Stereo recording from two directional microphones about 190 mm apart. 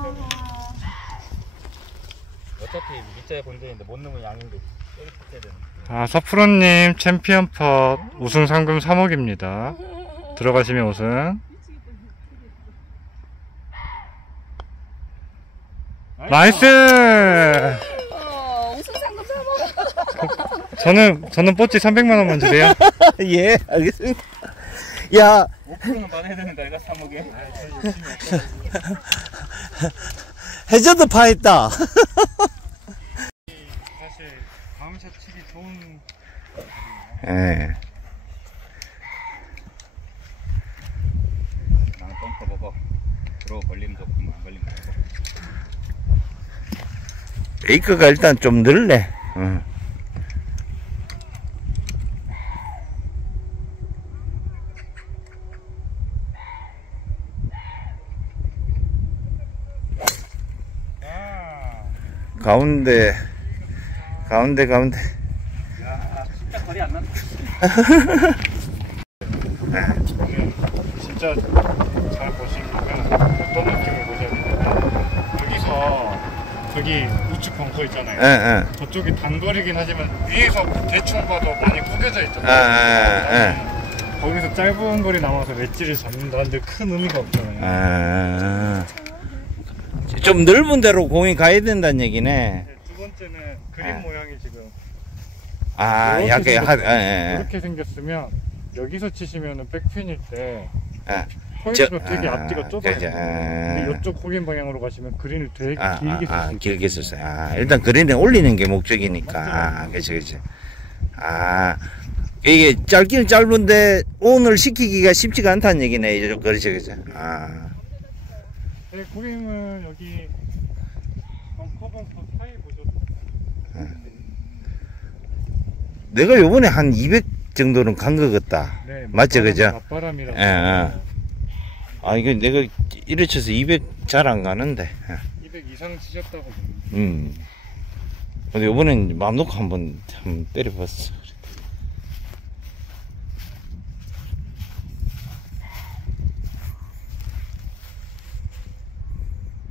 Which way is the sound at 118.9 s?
40° left (ahead or behind).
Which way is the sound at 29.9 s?
5° left (ahead or behind).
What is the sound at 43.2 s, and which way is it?
Mechanisms, 60° right (ahead or behind).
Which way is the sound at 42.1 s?
60° right (ahead or behind).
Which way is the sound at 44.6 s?
65° right (ahead or behind).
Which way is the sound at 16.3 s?
5° right (ahead or behind).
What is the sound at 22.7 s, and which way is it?
Speech, 25° right (ahead or behind).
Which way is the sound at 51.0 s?
60° right (ahead or behind).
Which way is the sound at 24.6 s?
15° left (ahead or behind).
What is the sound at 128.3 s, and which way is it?
Speech, 15° right (ahead or behind).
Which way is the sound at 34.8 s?
65° right (ahead or behind).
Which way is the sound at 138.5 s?
25° right (ahead or behind).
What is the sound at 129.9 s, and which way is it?
Speech, 30° right (ahead or behind).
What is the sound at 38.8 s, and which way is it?
Chicken, 60° right (ahead or behind).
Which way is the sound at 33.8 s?
50° right (ahead or behind).